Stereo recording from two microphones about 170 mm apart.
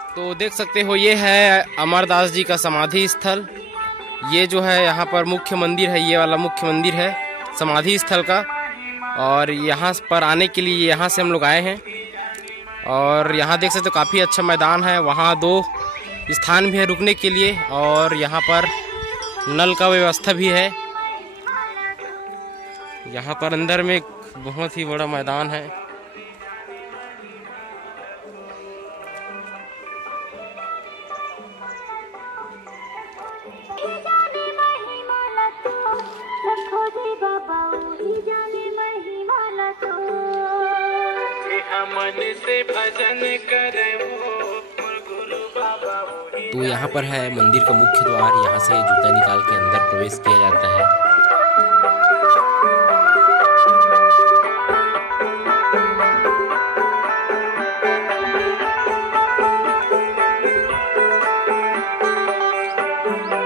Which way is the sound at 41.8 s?
25° left (ahead or behind).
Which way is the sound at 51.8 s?
20° left (ahead or behind).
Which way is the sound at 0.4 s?
5° left (ahead or behind).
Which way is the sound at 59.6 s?
40° right (ahead or behind).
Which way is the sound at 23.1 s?
15° left (ahead or behind).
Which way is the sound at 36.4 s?
15° right (ahead or behind).